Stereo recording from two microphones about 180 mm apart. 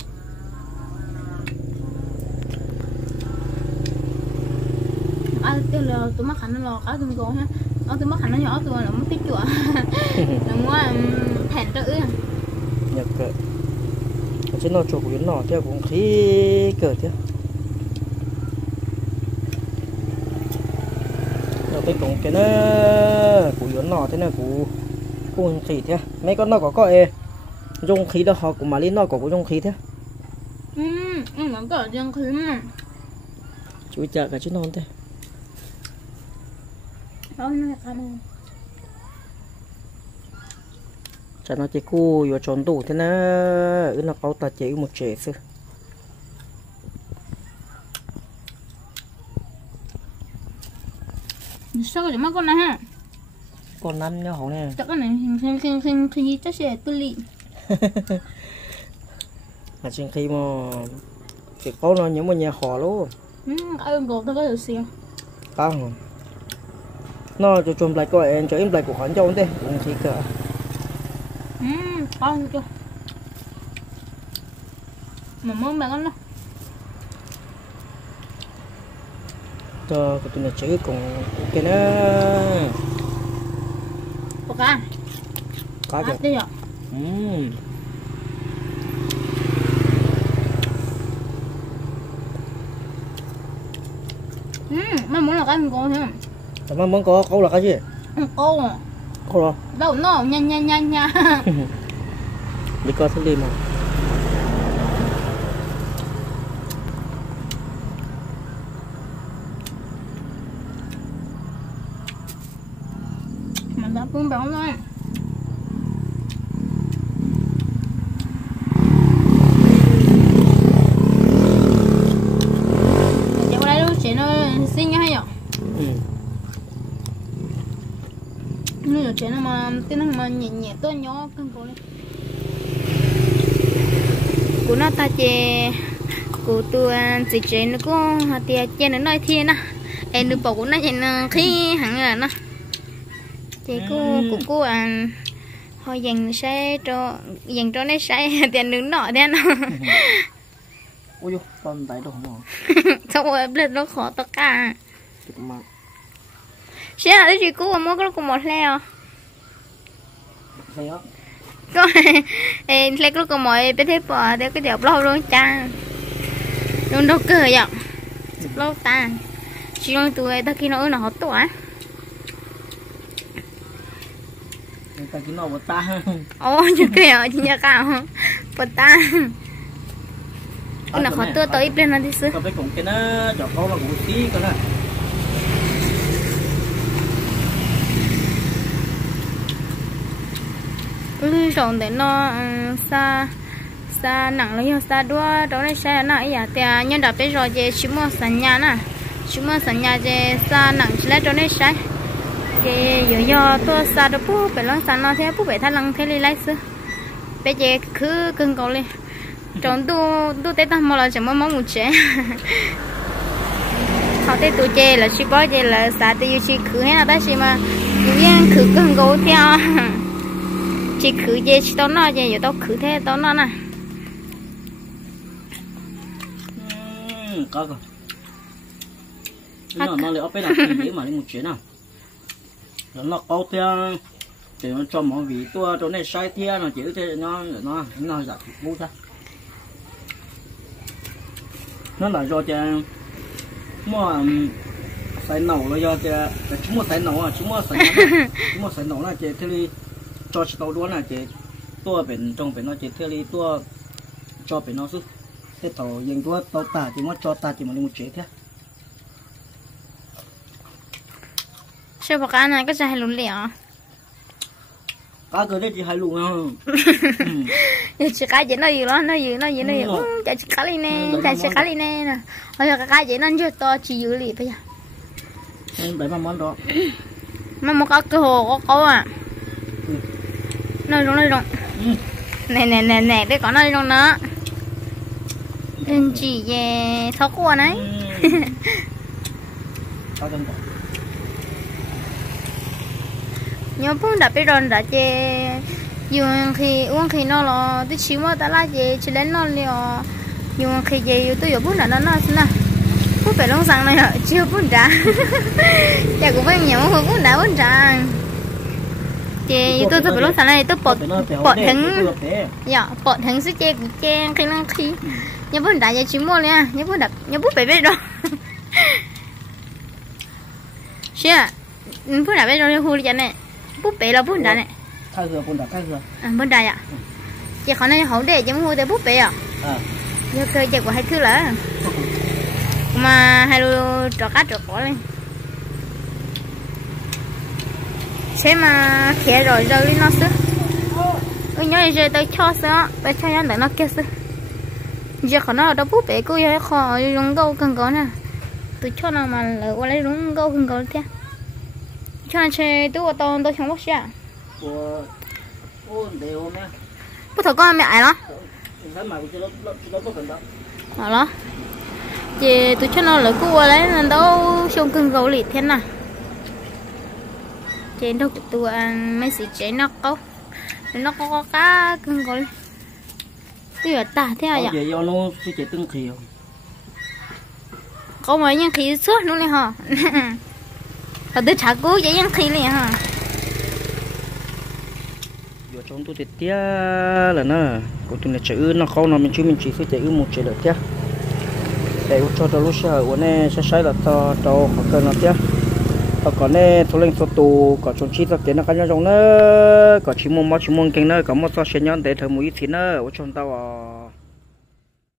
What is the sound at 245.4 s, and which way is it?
Speech, 30° right (ahead or behind).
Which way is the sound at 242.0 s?
10° right (ahead or behind).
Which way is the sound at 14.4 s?
15° right (ahead or behind).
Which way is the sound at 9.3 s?
30° right (ahead or behind).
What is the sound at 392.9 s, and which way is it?
Speech, 10° right (ahead or behind).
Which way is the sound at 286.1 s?
5° right (ahead or behind).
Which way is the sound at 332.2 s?
70° right (ahead or behind).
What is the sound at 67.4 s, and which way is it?
Speech, 25° right (ahead or behind).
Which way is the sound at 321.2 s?
5° right (ahead or behind).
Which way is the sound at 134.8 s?
10° right (ahead or behind).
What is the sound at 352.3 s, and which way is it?
Speech, 5° right (ahead or behind).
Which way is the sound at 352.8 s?
30° left (ahead or behind).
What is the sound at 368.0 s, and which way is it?
Speech, centre (ahead or behind).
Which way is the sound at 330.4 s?
15° right (ahead or behind).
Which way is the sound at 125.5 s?
25° right (ahead or behind).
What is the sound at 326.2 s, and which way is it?
Speech, 10° right (ahead or behind).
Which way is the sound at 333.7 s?
10° right (ahead or behind).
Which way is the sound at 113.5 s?
25° right (ahead or behind).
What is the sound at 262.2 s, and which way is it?
Speech, 5° right (ahead or behind).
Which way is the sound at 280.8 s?
10° right (ahead or behind).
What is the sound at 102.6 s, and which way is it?
Speech, 10° right (ahead or behind).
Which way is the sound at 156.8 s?
5° right (ahead or behind).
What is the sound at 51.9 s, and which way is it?
A woman's voice, 15° right (ahead or behind).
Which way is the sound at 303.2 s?
15° right (ahead or behind).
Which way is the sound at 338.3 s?
15° right (ahead or behind).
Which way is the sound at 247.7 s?
5° right (ahead or behind).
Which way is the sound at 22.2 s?
15° right (ahead or behind).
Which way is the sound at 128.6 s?
25° right (ahead or behind).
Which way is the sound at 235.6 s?
25° right (ahead or behind).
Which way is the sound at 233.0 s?
20° right (ahead or behind).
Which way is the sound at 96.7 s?
35° right (ahead or behind).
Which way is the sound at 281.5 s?
75° right (ahead or behind).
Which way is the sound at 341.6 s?
10° right (ahead or behind).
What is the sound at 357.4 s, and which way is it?
A woman's voice, 15° right (ahead or behind).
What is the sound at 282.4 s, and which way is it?
Speech, 15° right (ahead or behind).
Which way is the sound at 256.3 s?
30° right (ahead or behind).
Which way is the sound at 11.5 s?
25° right (ahead or behind).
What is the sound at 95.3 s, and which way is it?
Speech, 20° right (ahead or behind).